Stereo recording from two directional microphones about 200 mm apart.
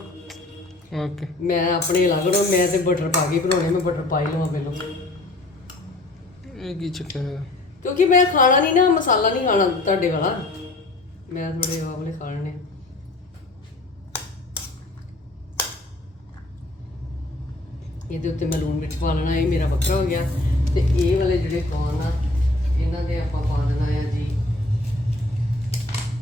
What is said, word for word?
okay ਮੈਂ ਆਪਣੇ ਅਲੱਗ ਰੋ ਮੈਂ ਤੇ ਬਟਰ ਪਾ ਕੇ ਬਣਾਉਣੇ ਮੈਂ ਬਟਰ ਪਾ ਹੀ ਲਵਾਂ ਪਹਿਲਾਂ ਇਹ ਕੀ ਚੱਕਰ ਹੈ ਕਿਉਂਕਿ ਮੈਂ ਖਾਣਾ ਨਹੀਂ ਨਾ ਮਸਾਲਾ ਨਹੀਂ ਖਾਣਾ ਤੁਹਾਡੇ ਵਾਲਾ ਮੈਂ ਥੋੜੇ ਆਹ ਵਾਲੇ ਖਾ ਲੈਣੇ ਇਹਦੇ ਉੱਤੇ ਮੈਂ ਲੂਣ ਮਿਰਚ ਪਾ ਲੈਣਾ ਇਹ ਮੇਰਾ ਵੱਖਰਾ ਹੋ ਗਿਆ ਤੇ ਇਹ ਵਾਲੇ ਜਿਹੜੇ ਕੌਰਨ ਆ ਇਹਨਾਂ ਦੇ ਆਪਾਂ ਪਾ ਦੇਣਾ ਆ ਜੀ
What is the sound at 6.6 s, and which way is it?
Speech, centre (ahead or behind).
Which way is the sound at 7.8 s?
40° left (ahead or behind).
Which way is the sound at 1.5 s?
40° left (ahead or behind).